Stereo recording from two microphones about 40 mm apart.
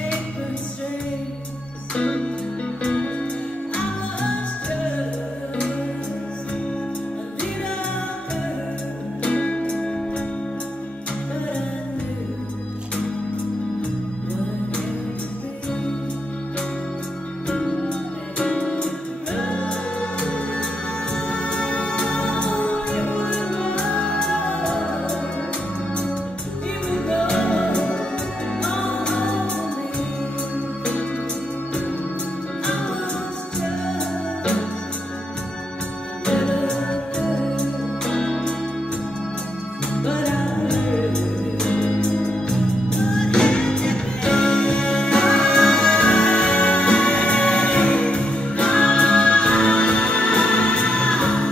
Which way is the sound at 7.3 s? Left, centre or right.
Left.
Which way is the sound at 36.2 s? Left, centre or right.
Left.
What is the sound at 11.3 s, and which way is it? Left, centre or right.
Music, left.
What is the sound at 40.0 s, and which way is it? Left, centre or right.
Music, left.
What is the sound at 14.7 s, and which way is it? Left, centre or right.
Music, left.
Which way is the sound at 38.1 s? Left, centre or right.
Centre.